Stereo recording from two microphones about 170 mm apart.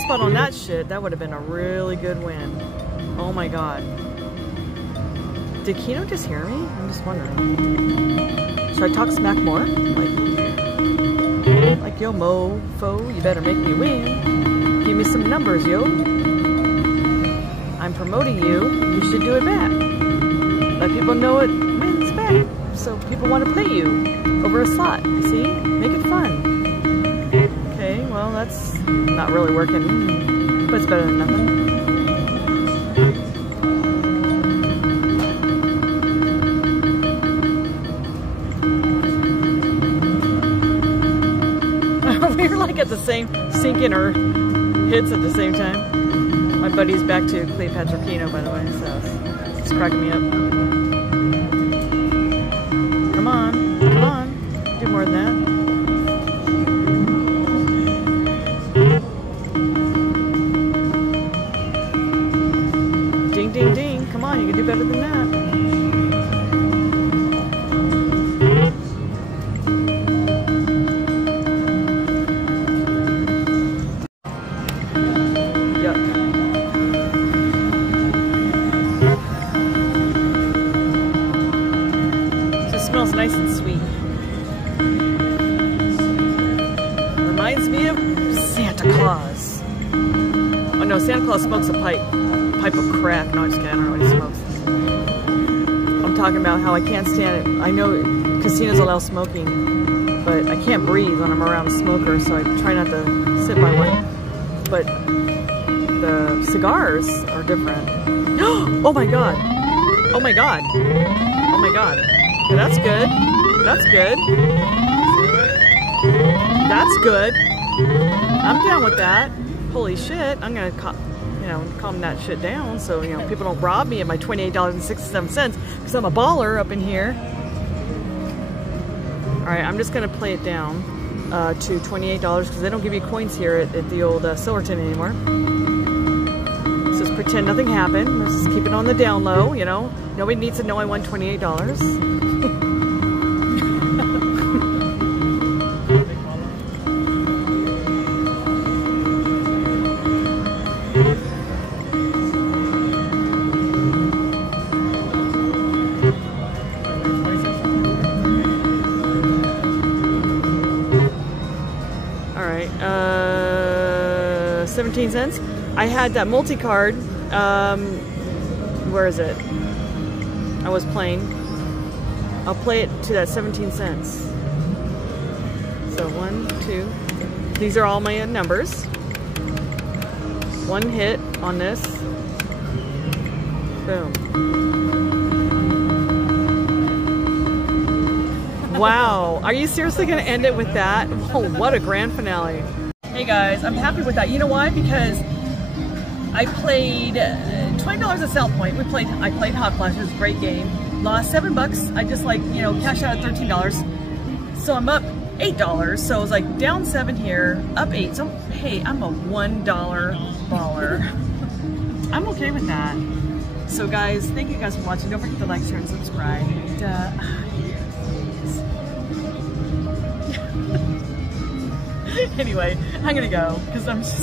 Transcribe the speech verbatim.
But on that shit, that would have been a really good win. Oh my god. Did Kino just hear me? I'm just wondering. Should I talk smack more? Like, like yo mofo, you better make me win. Give me some numbers, yo. I'm promoting you. You should do it back. Let people know it wins back. So people want to play you over a slot. You see? Make it fun. Okay, well that's not really working, but it's better than nothing. We were like at the same, sinking or hits at the same time. My buddy's back to Cleopatra Kino, by the way, so it's cracking me up. Come on, come on, do more than that. Ding, ding, ding, come on, you can do better than that. Smells nice and sweet. Reminds me of Santa Claus. Oh no, Santa Claus smokes a pipe. Pipe of crack. No, I'm just kidding. I don't know what he smokes. I'm talking about how I can't stand it. I know casinos allow smoking, but I can't breathe when I'm around a smoker, so I try not to sit my way. But the cigars are different. Oh my god. Oh my god. Oh my god. Yeah, that's good. That's good. That's good. I'm down with that. Holy shit. I'm gonna, you know, calm that shit down so, you know, people don't rob me of my twenty-eight dollars and sixty-seven cents because I'm a baller up in here. Alright, I'm just gonna play it down uh, to twenty-eight dollars because they don't give you coins here at, at the old uh, Silverton anymore. So just pretend nothing happened. Let's just keep it on the down low, you know. Nobody needs to know I won twenty-eight dollars. Uh, seventeen cents. I had that multi-card. Um, where is it? I was playing. I'll play it to that seventeen cents. So one, two. These are all my numbers. One hit on this. Boom. Wow, are you seriously gonna end it with that? Oh, what a grand finale. Hey guys, I'm happy with that. You know why? Because I played uh, twenty dollars at South Point. We played, I played Hot Flash, it was a great game. Lost seven bucks. I just like, you know, cashed out at thirteen dollars. So I'm up eight dollars. So I was like down seven here, up eight. So hey, I'm a one dollar baller. I'm okay with that. So guys, thank you guys for watching. Don't forget to like, share, and subscribe. And, uh, anyway, I'm gonna go because I'm just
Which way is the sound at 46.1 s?
40° left (ahead or behind).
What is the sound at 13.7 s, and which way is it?
Music, 30° left (ahead or behind).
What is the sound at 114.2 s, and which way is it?
Music, 30° left (ahead or behind).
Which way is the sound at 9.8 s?
30° left (ahead or behind).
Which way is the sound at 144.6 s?
30° left (ahead or behind).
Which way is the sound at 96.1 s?
10° right (ahead or behind).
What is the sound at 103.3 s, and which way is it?
Music, 30° left (ahead or behind).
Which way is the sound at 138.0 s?
25° left (ahead or behind).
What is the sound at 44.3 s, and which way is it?
Music, 40° left (ahead or behind).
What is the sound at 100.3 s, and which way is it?
Speech, 15° right (ahead or behind).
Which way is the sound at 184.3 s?
25° left (ahead or behind).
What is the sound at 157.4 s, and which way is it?
Music, 25° left (ahead or behind).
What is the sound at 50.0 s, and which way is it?
Music, 30° left (ahead or behind).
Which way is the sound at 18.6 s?
30° left (ahead or behind).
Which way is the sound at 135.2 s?
30° left (ahead or behind).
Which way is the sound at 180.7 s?
5° right (ahead or behind).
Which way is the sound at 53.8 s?
30° left (ahead or behind).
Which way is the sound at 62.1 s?
30° left (ahead or behind).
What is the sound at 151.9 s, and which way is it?
Music, 25° left (ahead or behind).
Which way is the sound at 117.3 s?
25° left (ahead or behind).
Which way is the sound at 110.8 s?
25° left (ahead or behind).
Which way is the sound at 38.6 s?
30° left (ahead or behind).